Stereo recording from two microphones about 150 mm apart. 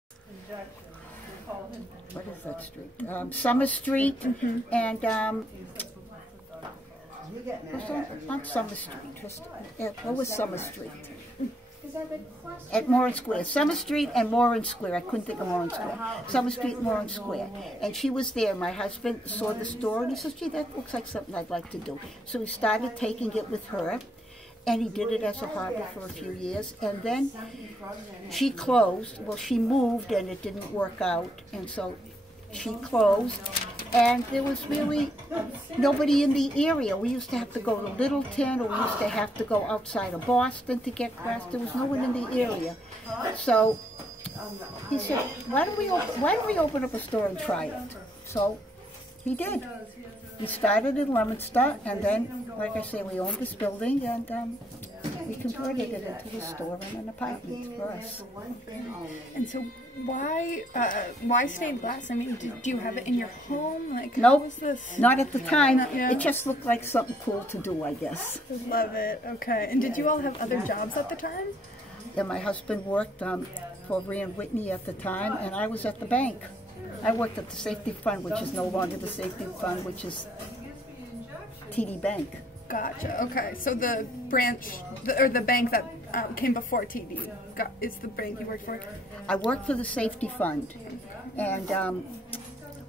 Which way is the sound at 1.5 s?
15° right (ahead or behind).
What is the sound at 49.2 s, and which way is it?
A woman's voice, 10° left (ahead or behind).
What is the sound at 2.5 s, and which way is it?
Speech, 10° left (ahead or behind).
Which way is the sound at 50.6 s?
10° left (ahead or behind).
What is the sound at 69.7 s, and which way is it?
Speech, 65° left (ahead or behind).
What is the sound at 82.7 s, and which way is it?
A woman's voice, 65° left (ahead or behind).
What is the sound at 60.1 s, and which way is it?
A woman's voice, 55° left (ahead or behind).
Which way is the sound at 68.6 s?
75° left (ahead or behind).